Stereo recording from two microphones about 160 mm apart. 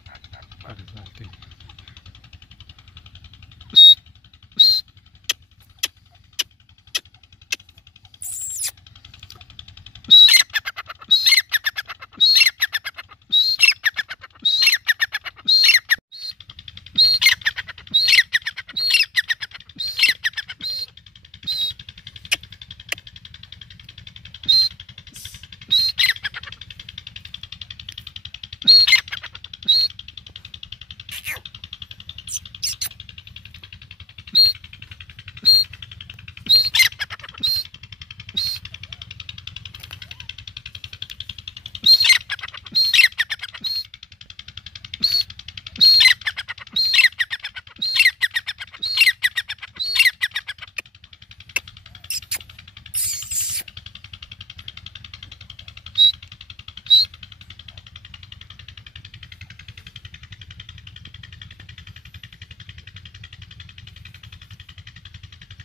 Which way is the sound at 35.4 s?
10° right (ahead or behind).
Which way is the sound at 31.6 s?
40° right (ahead or behind).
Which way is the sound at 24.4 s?
5° right (ahead or behind).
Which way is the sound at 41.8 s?
Centre (ahead or behind).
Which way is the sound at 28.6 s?
5° right (ahead or behind).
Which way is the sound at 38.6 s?
25° right (ahead or behind).